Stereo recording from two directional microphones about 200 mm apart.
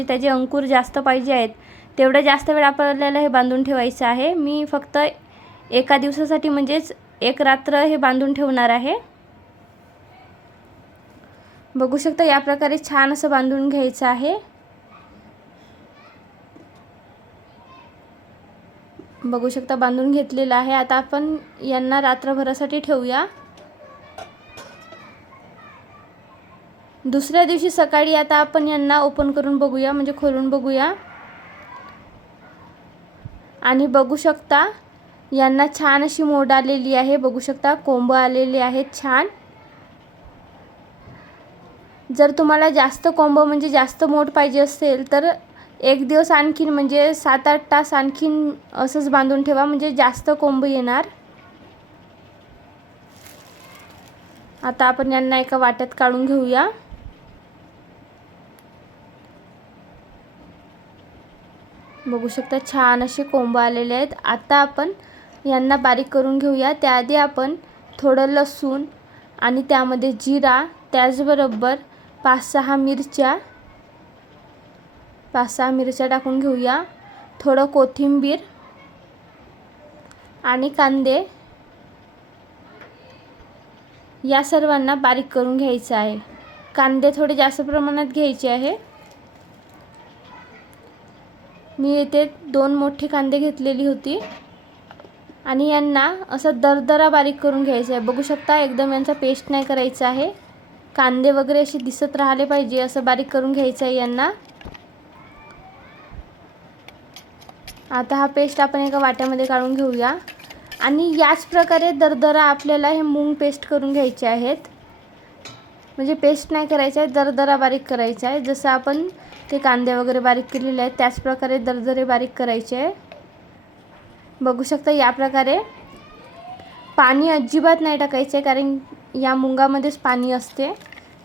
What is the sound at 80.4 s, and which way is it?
A woman's voice, 20° right (ahead or behind).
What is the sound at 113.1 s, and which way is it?
A woman's voice, 10° right (ahead or behind).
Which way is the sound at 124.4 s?
20° right (ahead or behind).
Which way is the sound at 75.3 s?
20° right (ahead or behind).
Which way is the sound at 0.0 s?
10° right (ahead or behind).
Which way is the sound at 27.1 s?
25° right (ahead or behind).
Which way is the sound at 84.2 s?
25° right (ahead or behind).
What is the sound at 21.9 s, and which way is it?
A woman's voice, 25° right (ahead or behind).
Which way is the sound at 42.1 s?
20° right (ahead or behind).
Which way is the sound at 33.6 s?
20° right (ahead or behind).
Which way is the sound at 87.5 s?
25° right (ahead or behind).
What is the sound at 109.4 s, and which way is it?
A woman's voice, 15° right (ahead or behind).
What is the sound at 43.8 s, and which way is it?
A woman's voice, 20° right (ahead or behind).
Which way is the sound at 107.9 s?
20° right (ahead or behind).